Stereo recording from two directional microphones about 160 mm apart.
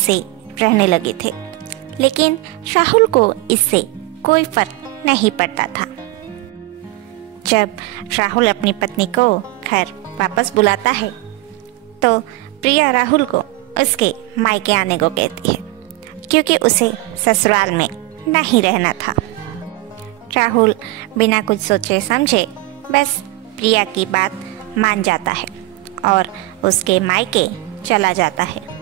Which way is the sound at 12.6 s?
70° left (ahead or behind).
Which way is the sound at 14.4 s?
90° left.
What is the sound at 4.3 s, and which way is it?
Speech, 75° left (ahead or behind).